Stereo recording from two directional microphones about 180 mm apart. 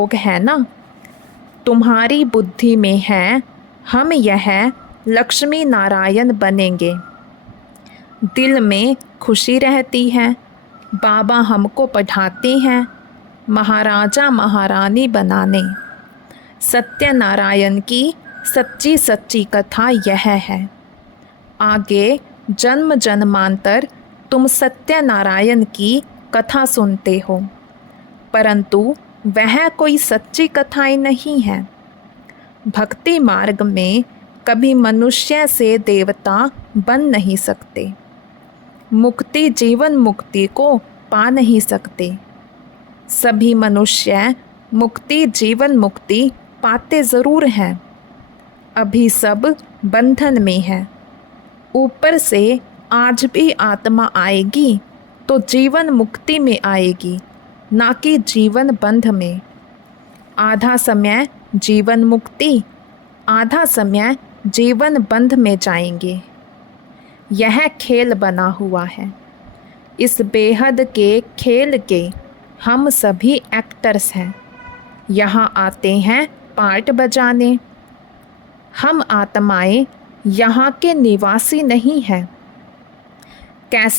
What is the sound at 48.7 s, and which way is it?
Speech, 65° left (ahead or behind).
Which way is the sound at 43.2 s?
70° left (ahead or behind).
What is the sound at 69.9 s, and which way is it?
A woman's voice, 65° left (ahead or behind).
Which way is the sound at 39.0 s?
65° left (ahead or behind).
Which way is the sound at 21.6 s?
65° left (ahead or behind).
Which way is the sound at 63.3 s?
65° left (ahead or behind).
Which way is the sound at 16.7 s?
65° left (ahead or behind).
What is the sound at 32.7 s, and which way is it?
A woman's voice, 65° left (ahead or behind).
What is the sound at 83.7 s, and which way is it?
A woman's voice, 65° left (ahead or behind).